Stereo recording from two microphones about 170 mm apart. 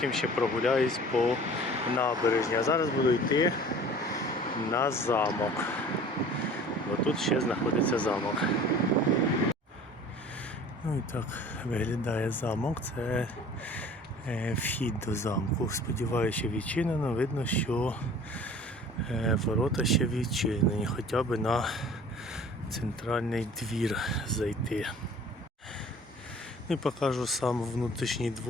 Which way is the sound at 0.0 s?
5° left (ahead or behind).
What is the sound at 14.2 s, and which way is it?
Speech, 10° left (ahead or behind).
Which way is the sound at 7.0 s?
5° left (ahead or behind).